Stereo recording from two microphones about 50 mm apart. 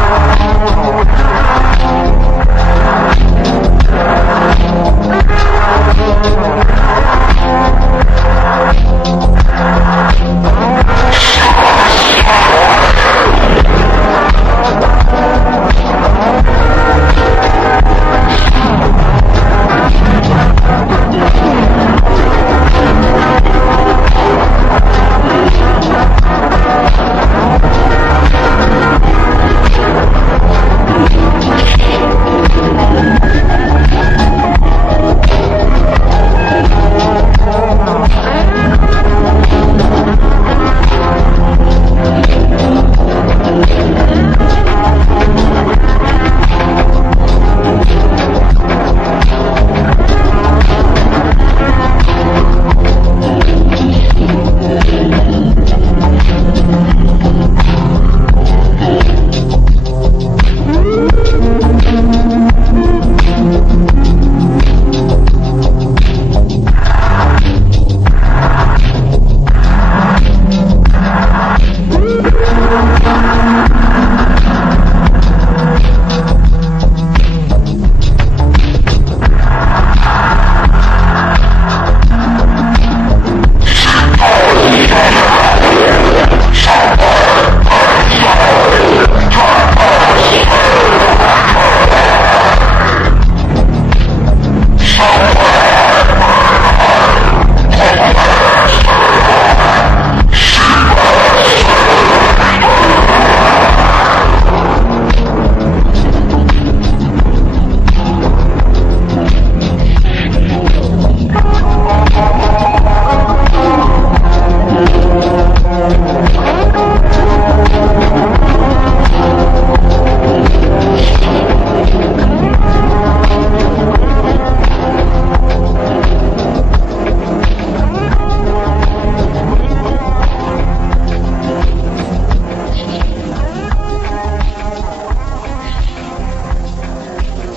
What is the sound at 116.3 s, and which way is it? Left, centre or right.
Music, centre.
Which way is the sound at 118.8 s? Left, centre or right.
Centre.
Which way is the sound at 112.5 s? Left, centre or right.
Centre.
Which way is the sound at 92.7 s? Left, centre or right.
Left.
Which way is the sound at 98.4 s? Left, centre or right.
Left.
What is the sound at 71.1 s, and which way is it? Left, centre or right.
Music, left.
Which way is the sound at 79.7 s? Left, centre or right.
Left.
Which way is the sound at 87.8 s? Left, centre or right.
Left.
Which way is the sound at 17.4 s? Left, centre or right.
Left.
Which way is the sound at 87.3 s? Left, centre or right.
Centre.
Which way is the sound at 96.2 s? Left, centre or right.
Left.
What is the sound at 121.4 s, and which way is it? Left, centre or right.
Music, left.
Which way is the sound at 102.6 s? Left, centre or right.
Left.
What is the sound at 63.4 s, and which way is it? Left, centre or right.
Music, centre.